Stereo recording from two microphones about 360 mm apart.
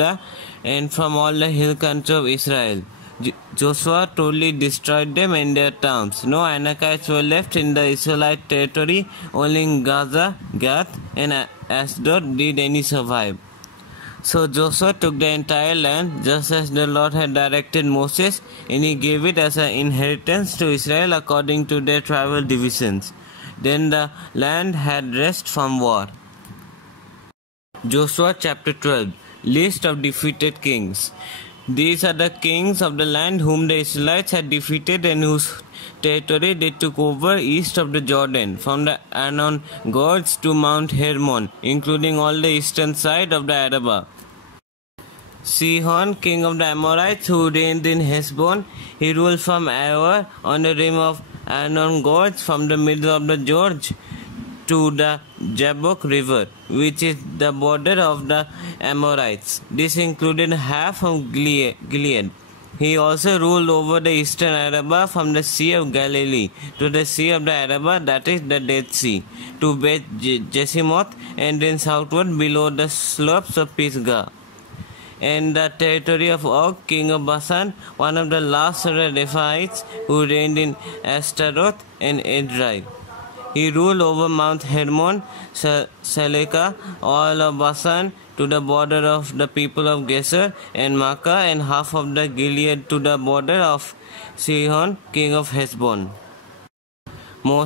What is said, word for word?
and from all the hill country of Israel. Joshua totally destroyed them and their towns. No Anakites were left in the Israelite territory. Only in Gaza, Gath, and Ashdod did any survive. So Joshua took the entire land, just as the Lord had directed Moses, and he gave it as an inheritance to Israel according to their tribal divisions. Then the land had rest from war. Joshua chapter twelve. List of defeated kings. These are the kings of the land whom the Israelites had defeated and whose territory they took over east of the Jordan, from the Arnon Gorge to Mount Hermon, including all the eastern side of the Arabah. Sihon, king of the Amorites, who reigned in Heshbon, he ruled from Aroer on the rim of Arnon Gorge, from the middle of the Gorge to the Jabbok river, which is the border of the Amorites. This included half of Gilead. He also ruled over the eastern Arabah from the Sea of Galilee to the Sea of the Arabah, that is the Dead Sea, to Beth Jeshimoth, and then southward below the slopes of Pisgah. And the territory of Og, king of Bashan, one of the last of the Rephaites, who reigned in Ashtaroth and Edrei. He ruled over Mount Hermon, Salekah, all of Bashan, to the border of the people of Geser and Makkah, and half of the Gilead to the border of Sihon, king of Heshbon.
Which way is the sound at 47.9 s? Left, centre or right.
Left.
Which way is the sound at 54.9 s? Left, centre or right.
Left.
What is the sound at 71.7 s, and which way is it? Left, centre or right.
Speech, left.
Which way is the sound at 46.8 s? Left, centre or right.
Left.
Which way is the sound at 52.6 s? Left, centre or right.
Centre.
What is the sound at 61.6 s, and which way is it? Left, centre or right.
Speech, centre.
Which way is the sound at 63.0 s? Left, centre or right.
Left.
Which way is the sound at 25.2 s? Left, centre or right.
Left.